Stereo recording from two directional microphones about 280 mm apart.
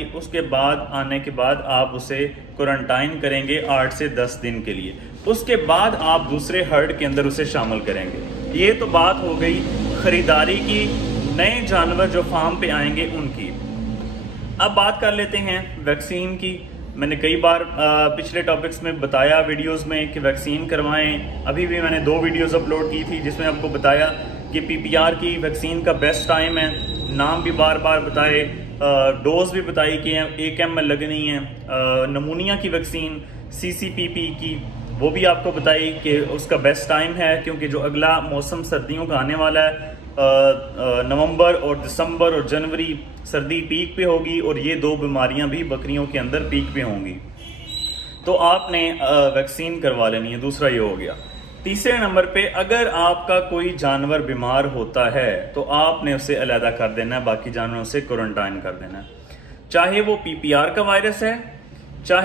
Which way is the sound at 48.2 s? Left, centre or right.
Centre.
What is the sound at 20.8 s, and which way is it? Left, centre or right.
A man's voice, centre.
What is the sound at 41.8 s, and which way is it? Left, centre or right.
A man's voice, centre.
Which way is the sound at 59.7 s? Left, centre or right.
Centre.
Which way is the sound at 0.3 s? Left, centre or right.
Centre.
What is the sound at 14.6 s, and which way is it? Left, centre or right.
A man's voice, centre.